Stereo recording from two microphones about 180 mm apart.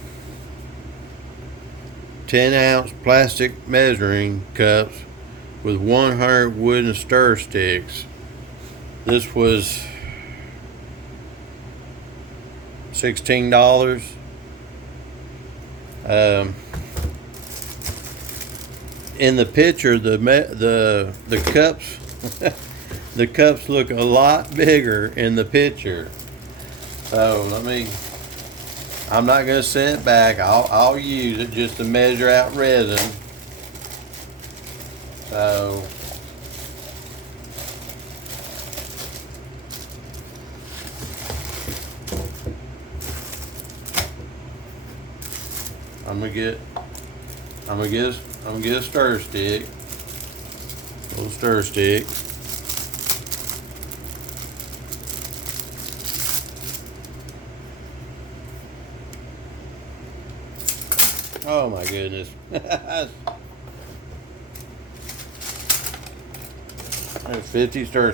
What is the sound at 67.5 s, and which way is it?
Speech, 50° right (ahead or behind).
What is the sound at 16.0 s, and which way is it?
Speech, 60° right (ahead or behind).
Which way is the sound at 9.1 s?
60° right (ahead or behind).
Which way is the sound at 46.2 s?
65° right (ahead or behind).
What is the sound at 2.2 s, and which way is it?
Speech, 55° right (ahead or behind).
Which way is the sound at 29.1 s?
65° right (ahead or behind).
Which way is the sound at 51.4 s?
55° right (ahead or behind).